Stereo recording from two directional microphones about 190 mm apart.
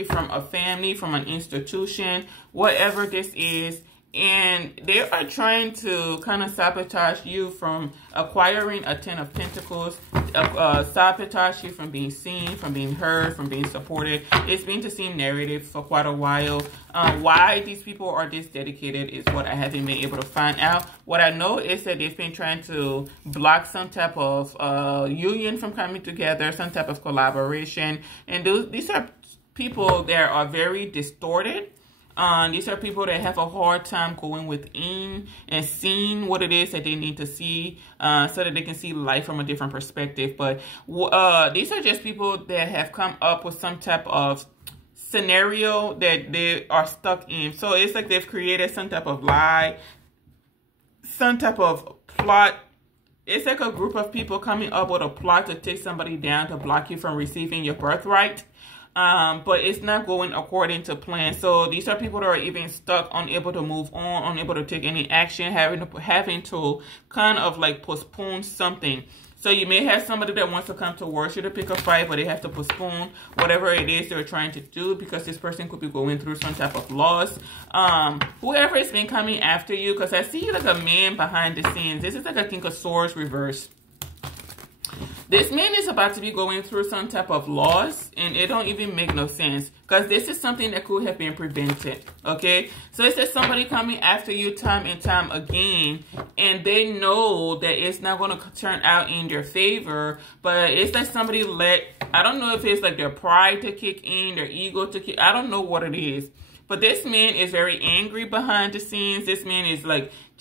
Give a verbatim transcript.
from a family, from an institution, whatever this is. And they are trying to kind of sabotage you from acquiring a Ten of Pentacles, uh, uh, sabotage you from being seen, from being heard, from being supported. It's been to seem narrative for quite a while. Uh, why these people are this dedicated is what I haven't been able to find out. What I know is that they've been trying to block some type of uh, union from coming together, some type of collaboration. And those, these are people that are very distorted. Um, these are people that have a hard time going within and seeing what it is that they need to see uh, so that they can see life from a different perspective. But uh, these are just people that have come up with some type of scenario that they are stuck in. So it's like they've created some type of lie, some type of plot. It's like a group of people coming up with a plot to take somebody down, to block you from receiving your birthright. Um, but it's not going according to plan. So these are people that are even stuck, unable to move on, unable to take any action, having to, having to kind of like postpone something. So you may have somebody that wants to come towards you to pick a fight, but they have to postpone whatever it is they're trying to do because this person could be going through some type of loss. Um, whoever has been coming after you, because I see like a man behind the scenes. This is like a King of Swords reverse. This man is about to be going through some type of loss, and it don't even make no sense because this is something that could have been prevented, okay? So it's just somebody coming after you time and time again, and they know that it's not going to turn out in their favor, but it's like somebody let, I don't know if it's like their pride to kick in, their ego to kick, I don't know what it is. But this man is very angry behind the scenes. This man is like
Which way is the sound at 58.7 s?
45° left (ahead or behind).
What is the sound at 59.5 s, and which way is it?
Speech, 45° left (ahead or behind).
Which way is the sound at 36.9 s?
40° left (ahead or behind).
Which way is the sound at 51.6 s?
35° left (ahead or behind).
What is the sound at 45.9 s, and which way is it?
Speech, 5° left (ahead or behind).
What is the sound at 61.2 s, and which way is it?
Speech, 45° left (ahead or behind).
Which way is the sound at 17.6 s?
10° left (ahead or behind).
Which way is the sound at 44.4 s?
45° left (ahead or behind).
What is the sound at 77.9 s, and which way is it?
Speech, 15° left (ahead or behind).